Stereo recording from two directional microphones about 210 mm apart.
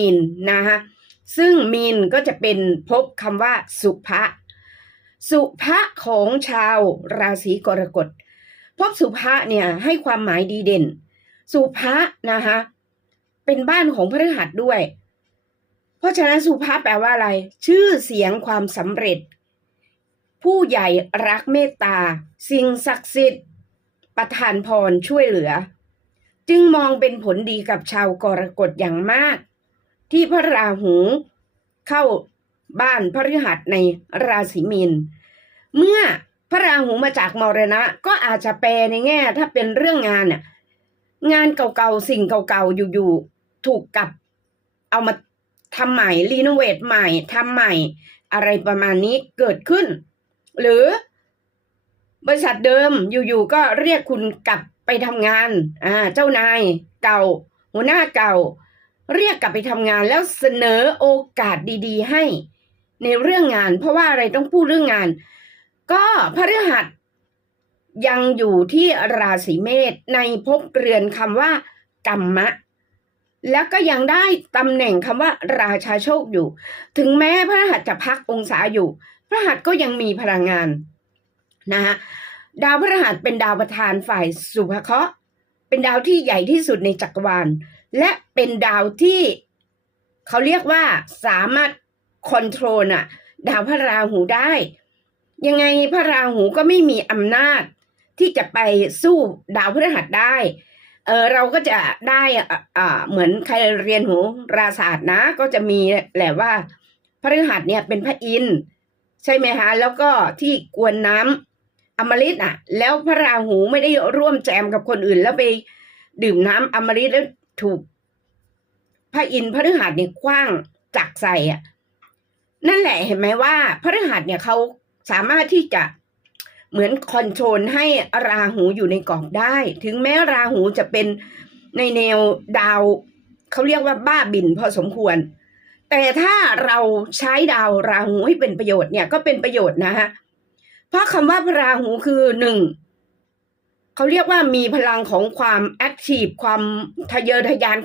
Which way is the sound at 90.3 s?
15° left (ahead or behind).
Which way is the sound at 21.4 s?
15° left (ahead or behind).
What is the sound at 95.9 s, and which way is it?
Speech, 15° left (ahead or behind).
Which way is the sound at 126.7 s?
10° left (ahead or behind).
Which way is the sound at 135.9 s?
15° left (ahead or behind).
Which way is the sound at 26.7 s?
15° left (ahead or behind).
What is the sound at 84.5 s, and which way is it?
Speech, 15° left (ahead or behind).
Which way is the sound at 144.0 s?
15° left (ahead or behind).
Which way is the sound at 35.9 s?
15° left (ahead or behind).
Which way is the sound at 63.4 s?
15° left (ahead or behind).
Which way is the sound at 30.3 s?
15° left (ahead or behind).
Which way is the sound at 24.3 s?
15° left (ahead or behind).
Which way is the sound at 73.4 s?
15° left (ahead or behind).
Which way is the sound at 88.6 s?
15° left (ahead or behind).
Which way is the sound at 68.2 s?
15° left (ahead or behind).